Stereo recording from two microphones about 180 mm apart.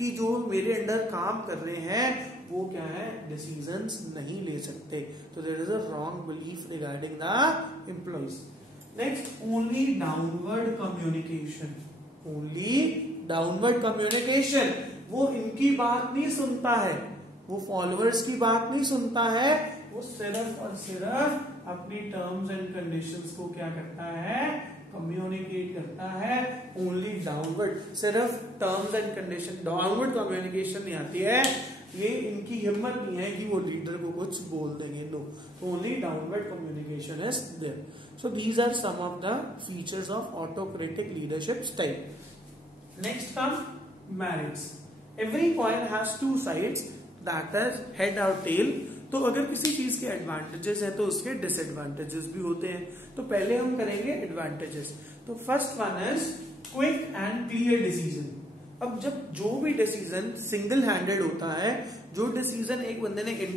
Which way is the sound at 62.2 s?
10° right (ahead or behind).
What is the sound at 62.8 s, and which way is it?
A man's voice, centre (ahead or behind).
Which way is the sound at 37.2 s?
30° right (ahead or behind).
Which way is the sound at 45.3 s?
5° right (ahead or behind).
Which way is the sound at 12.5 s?
25° right (ahead or behind).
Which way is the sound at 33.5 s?
25° right (ahead or behind).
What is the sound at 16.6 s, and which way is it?
Speech, 15° right (ahead or behind).